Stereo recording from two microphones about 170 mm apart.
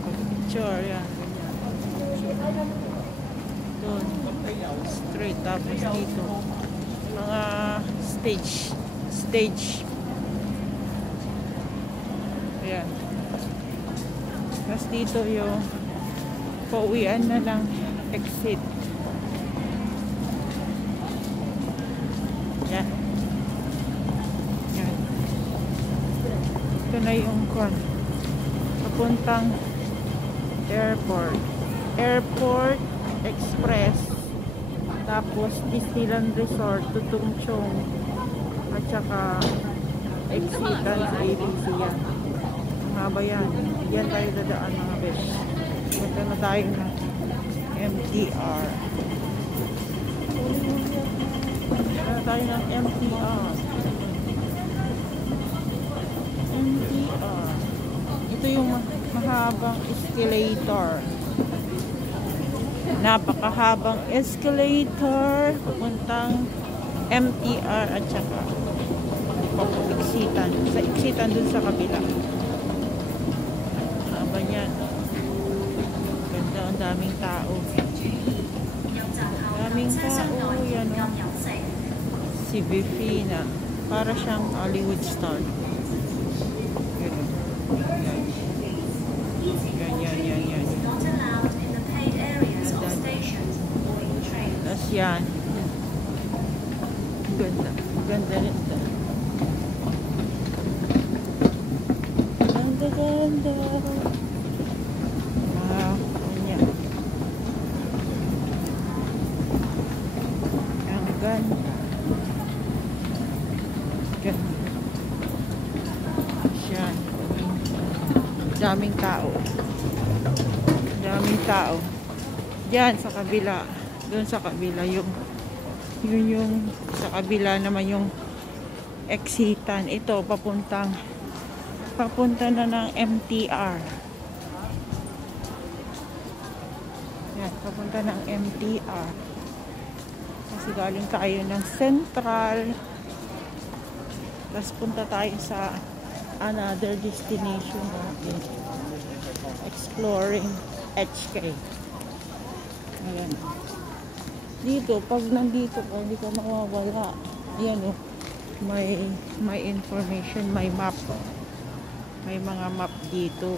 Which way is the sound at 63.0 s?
15° left (ahead or behind).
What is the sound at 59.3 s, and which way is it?
A woman's voice, 20° left (ahead or behind).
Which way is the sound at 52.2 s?
20° left (ahead or behind).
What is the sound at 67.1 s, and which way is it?
Speech, centre (ahead or behind).